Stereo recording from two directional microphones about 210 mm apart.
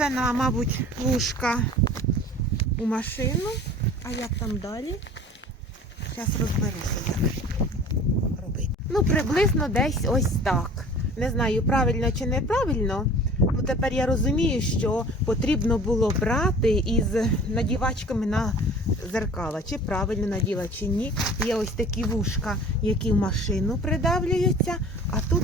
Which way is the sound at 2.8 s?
5° left (ahead or behind).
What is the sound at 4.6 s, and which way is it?
Speech, 15° left (ahead or behind).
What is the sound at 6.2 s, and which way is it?
Speech, 10° left (ahead or behind).